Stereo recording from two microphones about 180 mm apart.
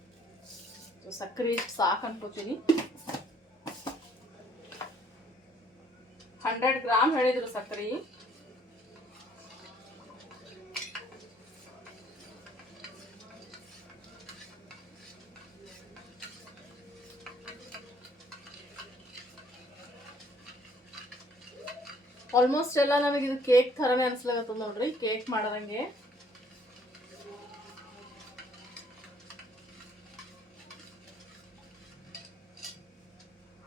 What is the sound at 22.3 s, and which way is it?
A woman's voice, 15° left (ahead or behind).